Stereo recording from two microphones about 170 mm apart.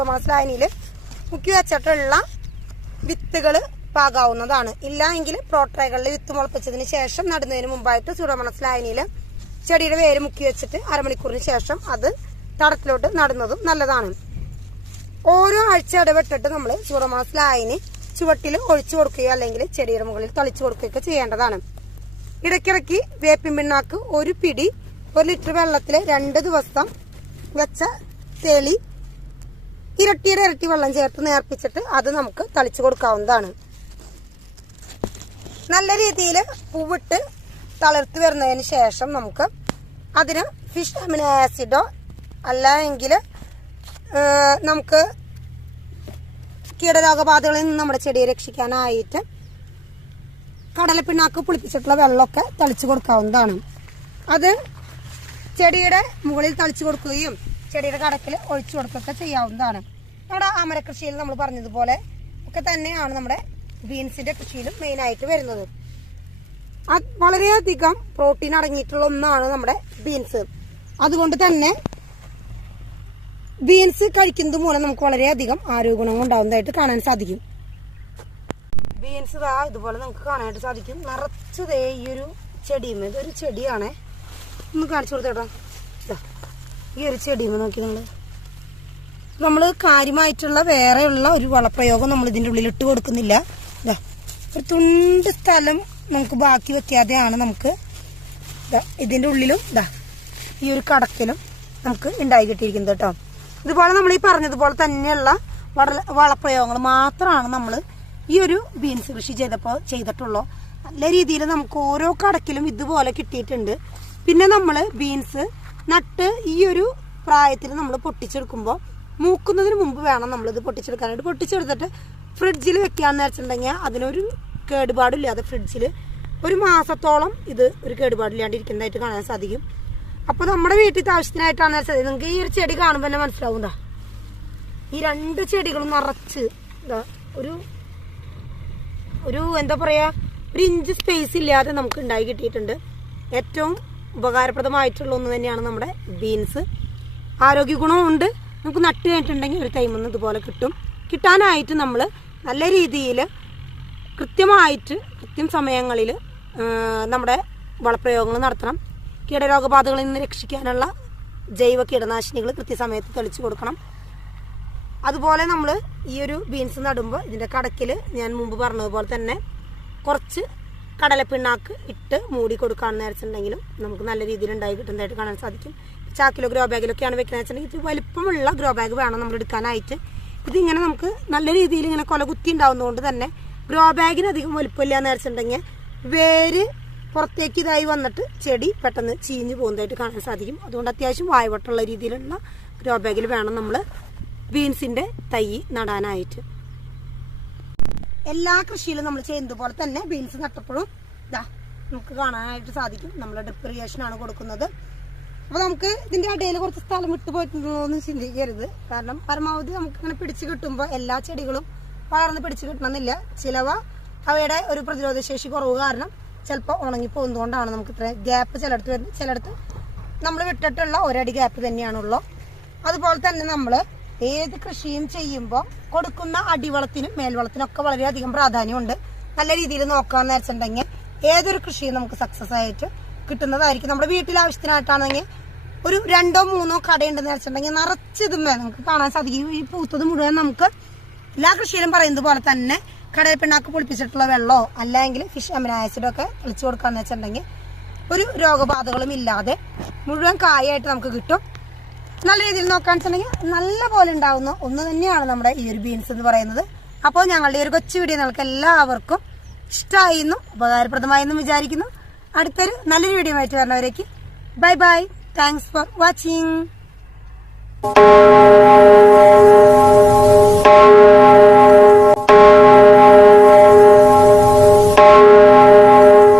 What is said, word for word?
മാസ ലായനിയിൽ മുക്കി വെച്ചിട്ടുള്ള വിത്തുകൾ പാകാവുന്നതാണ്. ഇല്ല എങ്കിൽ പ്രോട്രൈകളിൽ വിത്ത് മുളപ്പിച്ചതിന് ശേഷം നടുന്നതിന് മുമ്പായിട്ട് സൂഡോമോണസ് ലായനിയിൽ ചെടിയുടെ വേര് മുക്കി വെച്ചിട്ട് അരമണിക്കൂറിന് ശേഷം അത് തടത്തിലോട്ട് നടുന്നതും നല്ലതാണ്. ഓരോ ആഴ്ച ഇടവിട്ടിട്ട് നമ്മൾ സൂഡോമോണസ് ലായനി ചുവട്ടിൽ ഒഴിച്ചു കൊടുക്കുകയോ അല്ലെങ്കിൽ ചെടിയുടെ മുകളിൽ തളിച്ചു കൊടുക്കുകയൊക്കെ ചെയ്യേണ്ടതാണ്. ഇടയ്ക്കിടയ്ക്ക് വേപ്പിൻ പിണ്ണാക്ക് ഒരു പിടി ഒരു ലിറ്റർ വെള്ളത്തിൽ രണ്ട് ദിവസം വെച്ച തെളി ഇരട്ടിയുടെ ഇരട്ടി വെള്ളം ചേർത്ത് നേർപ്പിച്ചിട്ട് അത് നമുക്ക് തളിച്ചു കൊടുക്കാവുന്നതാണ്. നല്ല രീതിയിൽ പൂവിട്ട് തളിർത്ത് വരുന്നതിന് ശേഷം നമുക്ക് അതിന് ഫിഷ് അമിനോ ആസിഡോ അല്ലെങ്കിൽ നമുക്ക് കീടരോഗബാധകളിൽ നിന്ന് നമ്മുടെ ചെടിയെ രക്ഷിക്കാനായിട്ട് കടലപ്പിണ്ണാക്ക് പുളിപ്പിച്ചിട്ടുള്ള വെള്ളമൊക്കെ തളിച്ചു കൊടുക്കാവുന്നതാണ്. അത് ചെടിയുടെ മുകളിൽ തളിച്ചു കൊടുക്കുകയും ചെടിയുടെ കടക്കിൽ ഒഴിച്ചു കൊടുക്കുകയൊക്കെ ചെയ്യാവുന്നതാണ്. നമ്മുടെ അമരകൃഷിയിൽ നമ്മൾ പറഞ്ഞതുപോലെ ഒക്കെ തന്നെയാണ് നമ്മുടെ ബീൻസിന്റെ കൃഷിയിലും മെയിൻ ആയിട്ട് വരുന്നത്. വളരെയധികം പ്രോട്ടീൻ അടങ്ങിയിട്ടുള്ള ഒന്നാണ് നമ്മുടെ ബീൻസ്. അതുകൊണ്ട് തന്നെ ബീൻസ് കഴിക്കുന്നത് മൂലം നമുക്ക് വളരെയധികം ആരോഗ്യ ഗുണങ്ങൾ ഉണ്ടാവുന്നതായിട്ട് കാണാൻ സാധിക്കും. ബീൻസ് ഇതാ ഇതുപോലെ നമുക്ക് കാണാനായിട്ട് സാധിക്കും. നിറച്ചതേ ഈ ഒരു ചെടിയും ഇതൊരു ചെടിയാണ്. ഒന്ന് കാണിച്ചു കൊടുത്തേട്ടാ. ഈ ഒരു ചെടിയും നോക്കി നമ്മള് നമ്മള് കാര്യമായിട്ടുള്ള വേറെയുള്ള ഒരു വളപ്രയോഗം നമ്മൾ ഇതിന്റെ ഉള്ളിൽ ഇട്ട് കൊടുക്കുന്നില്ല. ഒരു തുണ്ട് സ്ഥലം നമുക്ക് ബാക്കി വെക്കാതെയാണ് നമുക്ക് ഇതിന്റെ ഉള്ളിലും ഇതാ ഈ ഒരു കടക്കിലും നമുക്ക് ഉണ്ടായി കിട്ടിയിരിക്കുന്നത് കേട്ടോ. ഇതുപോലെ നമ്മൾ ഈ പറഞ്ഞതുപോലെ തന്നെയുള്ള വള വളപ്രയോഗങ്ങൾ മാത്രമാണ് നമ്മൾ ഈ ഒരു ബീൻസ് കൃഷി ചെയ്തപ്പോൾ ചെയ്തിട്ടുള്ളൂ. നല്ല രീതിയിൽ നമുക്ക് ഓരോ കടക്കിലും ഇതുപോലെ കിട്ടിയിട്ടുണ്ട്. പിന്നെ നമ്മൾ ബീൻസ് നട്ട് ഈ ഒരു പ്രായത്തിൽ നമ്മൾ പൊട്ടിച്ചെടുക്കുമ്പോൾ മൂക്കുന്നതിന് മുമ്പ് വേണം നമ്മളിത് പൊട്ടിച്ചെടുക്കാനായിട്ട്. പൊട്ടിച്ചെടുത്തിട്ട് ഫ്രിഡ്ജിൽ വെക്കാന്ന് വെച്ചിട്ടുണ്ടെങ്കിൽ അതിനൊരു കേടുപാടില്ലാതെ ഫ്രിഡ്ജിൽ ഒരു മാസത്തോളം ഇത് ഒരു കേടുപാടില്ലാണ്ട് ഇരിക്കുന്നതായിട്ട് കാണാൻ സാധിക്കും. അപ്പോൾ നമ്മുടെ വീട്ടിലത്തെ ആവശ്യത്തിനായിട്ടാണ് വെച്ചാൽ നിങ്ങൾക്ക് ഈ ഒരു ചെടി കാണുമ്പോൾ തന്നെ മനസ്സിലാവുന്നതാ. ഈ രണ്ട് ചെടികളും നിറച്ച് ഇതാ ഒരു ഒരു എന്താ പറയാ ഒരു ഇഞ്ച് സ്പേസ് ഇല്ലാതെ നമുക്ക് ഉണ്ടായി കിട്ടിയിട്ടുണ്ട്. ഏറ്റവും ഉപകാരപ്രദമായിട്ടുള്ള ഒന്ന് തന്നെയാണ് നമ്മുടെ ബീൻസ്. ആരോഗ്യ ഗുണവും ഉണ്ട്. നമുക്ക് നട്ട് കഴിഞ്ഞിട്ടുണ്ടെങ്കിൽ ഒരു ടൈമൊന്നും ഇതുപോലെ കിട്ടും. കിട്ടാനായിട്ട് നമ്മൾ നല്ല രീതിയിൽ കൃത്യമായിട്ട് കൃത്യം സമയങ്ങളിൽ നമ്മുടെ വളപ്രയോഗങ്ങൾ നടത്തണം. കീടരോഗബാധകളിൽ നിന്ന് രക്ഷിക്കാനുള്ള ജൈവ കീടനാശിനികൾ കൃത്യസമയത്ത് തെളിച്ചു കൊടുക്കണം. അതുപോലെ നമ്മൾ ഈ ഒരു ബീൻസ് നടുമ്പോൾ ഇതിൻ്റെ കടക്കിൽ ഞാൻ മുമ്പ് പറഞ്ഞതുപോലെ തന്നെ കുറച്ച് കടലപ്പിണ്ണാക്ക് ഇട്ട് മൂടി കൊടുക്കുകയാണെന്ന് വെച്ചിട്ടുണ്ടെങ്കിലും നമുക്ക് നല്ല രീതിയിൽ ഉണ്ടായി കിട്ടുന്നതായിട്ട് കാണാൻ സാധിക്കും. ചാക്കിലോ ഗ്രോ ബാഗിലൊക്കെയാണ് വെക്കുന്നത് വെച്ചിട്ടുണ്ടെങ്കിൽ ഇത് വലിപ്പമുള്ള ഗ്രോ ബാഗ് വേണം നമ്മൾ എടുക്കാനായിട്ട്. ഇതിങ്ങനെ നമുക്ക് നല്ല രീതിയിൽ ഇങ്ങനെ കൊല കുത്തി ഉണ്ടാവുന്നതുകൊണ്ട് തന്നെ ഗ്രോ ബാഗിന് അധികം വലിപ്പമില്ല എന്ന് വെച്ചിട്ടുണ്ടെങ്കിൽ വേര് പുറത്തേക്ക് ഇതായി വന്നിട്ട് ചെടി പെട്ടെന്ന് ചീഞ്ഞു പോകുന്നതായിട്ട് കാണാൻ സാധിക്കും. അതുകൊണ്ട് അത്യാവശ്യം വായ്വട്ടുള്ള രീതിയിലുള്ള ഗ്രോ ബാഗിൽ വേണം നമ്മൾ ബീൻസിന്റെ തൈ നടാനായിട്ട്. എല്ലാ കൃഷിയിലും നമ്മൾ ചെയ്യുന്നത് പോലെ തന്നെ ബീൻസ് നട്ടപ്പോഴും ഇതാ നമുക്ക് കാണാനായിട്ട് സാധിക്കും. നമ്മൾ ഡ്രിപ്പ് ഇറിഗേഷൻ ആണ് കൊടുക്കുന്നത്. അപ്പോൾ നമുക്ക് ഇതിന്റെ ഇടയിൽ കുറച്ച് സ്ഥലം വിട്ടുപോയിട്ടുണ്ടോ എന്ന് ചിന്തിക്കരുത്. കാരണം പരമാവധി നമുക്ക് ഇങ്ങനെ പിടിച്ചു കിട്ടുമ്പോൾ എല്ലാ ചെടികളും വളർന്ന് പിടിച്ചു കിട്ടണമെന്നില്ല. ചിലവ അവയുടെ ഒരു പ്രതിരോധ ശേഷി കുറവ് കാരണം ചിലപ്പോൾ ഉണങ്ങിപ്പോകുന്നതുകൊണ്ടാണ് നമുക്ക് ഇത്ര ഗ്യാപ്പ് ചിലടത്ത് വരുന്നത്. ചിലടത്ത് നമ്മൾ വിട്ടിട്ടുള്ള ഒരടി ഗ്യാപ്പ് തന്നെയാണുള്ളൂ. അതുപോലെ തന്നെ നമ്മൾ ഏത് കൃഷിയും ചെയ്യുമ്പോൾ കൊടുക്കുന്ന അടിവളത്തിനും മേൽവളത്തിനും ഒക്കെ വളരെയധികം പ്രാധാന്യമുണ്ട്. നല്ല രീതിയിൽ നോക്കാന്ന് വെച്ചിട്ടുണ്ടെങ്കിൽ ഏതൊരു കൃഷിയും നമുക്ക് സക്സസ് ആയിട്ട് കിട്ടുന്നതായിരിക്കും. നമ്മുടെ വീട്ടിൽ ആവശ്യത്തിനായിട്ടാണെങ്കിൽ ഒരു രണ്ടോ മൂന്നോ കടയുണ്ടെന്ന് വെച്ചിട്ടുണ്ടെങ്കിൽ നിറച്ചതുമേ നമുക്ക് കാണാൻ സാധിക്കും. ഈ പൂത്തത് മുഴുവൻ നമുക്ക് എല്ലാ കൃഷിയിലും പറയുന്നത് പോലെ തന്നെ കടയിൽ പിണ്ണാക്ക് പൊളിപ്പിച്ചിട്ടുള്ള വെള്ളമോ അല്ലെങ്കിൽ ഫിഷ് അമിനോ ആസിഡോ ഒക്കെ തെളിച്ചു കൊടുക്കാന്ന് വെച്ചിട്ടുണ്ടെങ്കിൽ ഒരു രോഗബാധകളും ഇല്ലാതെ മുഴുവൻ കായായിട്ട് നമുക്ക് കിട്ടും. നല്ല രീതിയിൽ നോക്കാൻ വെച്ചിട്ടുണ്ടെങ്കിൽ നല്ല പോലെ ഉണ്ടാവുന്ന ഒന്ന് തന്നെയാണ് നമ്മുടെ ഈ ഒരു ബീൻസ് എന്ന് പറയുന്നത്. അപ്പോൾ ഞങ്ങളുടെ ഈ ഒരു കൊച്ചു വീഡിയോ നിങ്ങൾക്ക് എല്ലാവർക്കും ഇഷ്ടമായിരുന്നു, ഉപകാരപ്രദമായെന്നും വിചാരിക്കുന്നു. അടുത്തൊരു നല്ലൊരു വീഡിയോ ആയിട്ട് വരുന്നവരേക്ക് bye bye. Thanks for watching.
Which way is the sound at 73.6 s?
40° right (ahead or behind).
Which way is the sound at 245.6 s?
40° left (ahead or behind).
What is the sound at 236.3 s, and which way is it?
Speech, 20° left (ahead or behind).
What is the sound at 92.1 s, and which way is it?
Speech, 40° left (ahead or behind).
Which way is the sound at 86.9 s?
15° left (ahead or behind).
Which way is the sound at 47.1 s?
15° right (ahead or behind).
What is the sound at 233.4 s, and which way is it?
A woman's voice, 15° left (ahead or behind).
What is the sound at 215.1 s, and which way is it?
Speech, 35° left (ahead or behind).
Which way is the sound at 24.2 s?
10° right (ahead or behind).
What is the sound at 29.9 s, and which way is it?
Speech, 25° right (ahead or behind).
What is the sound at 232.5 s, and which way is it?
A woman's voice, 40° left (ahead or behind).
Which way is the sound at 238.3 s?
10° left (ahead or behind).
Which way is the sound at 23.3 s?
10° right (ahead or behind).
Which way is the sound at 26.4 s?
25° right (ahead or behind).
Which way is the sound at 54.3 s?
30° right (ahead or behind).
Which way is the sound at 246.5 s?
15° left (ahead or behind).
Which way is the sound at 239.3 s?
40° left (ahead or behind).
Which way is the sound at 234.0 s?
40° left (ahead or behind).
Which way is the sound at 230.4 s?
40° left (ahead or behind).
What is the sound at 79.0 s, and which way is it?
Speech, centre (ahead or behind).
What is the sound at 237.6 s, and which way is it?
A woman's voice, 35° left (ahead or behind).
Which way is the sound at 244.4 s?
25° left (ahead or behind).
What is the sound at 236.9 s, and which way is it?
A woman's voice, 40° left (ahead or behind).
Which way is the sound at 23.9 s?
25° right (ahead or behind).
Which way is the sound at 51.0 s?
30° right (ahead or behind).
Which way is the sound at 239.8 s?
20° left (ahead or behind).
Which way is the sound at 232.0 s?
20° left (ahead or behind).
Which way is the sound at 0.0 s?
15° right (ahead or behind).